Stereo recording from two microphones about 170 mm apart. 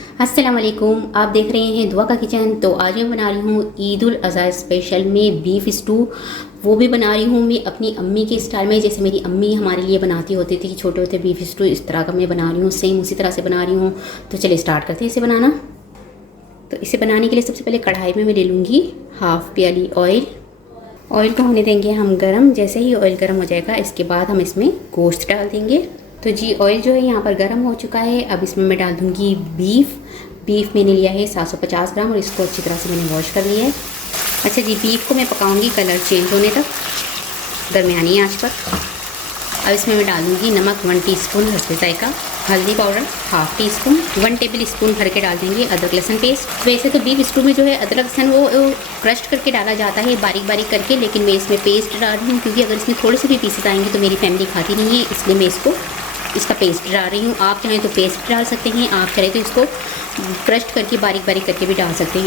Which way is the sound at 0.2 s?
25° left (ahead or behind).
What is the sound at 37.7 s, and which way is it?
Speech, 60° left (ahead or behind).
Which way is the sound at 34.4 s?
45° left (ahead or behind).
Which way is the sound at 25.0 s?
50° left (ahead or behind).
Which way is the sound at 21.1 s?
40° left (ahead or behind).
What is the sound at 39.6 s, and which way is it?
Speech, 55° left (ahead or behind).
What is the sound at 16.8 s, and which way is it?
Speech, 45° left (ahead or behind).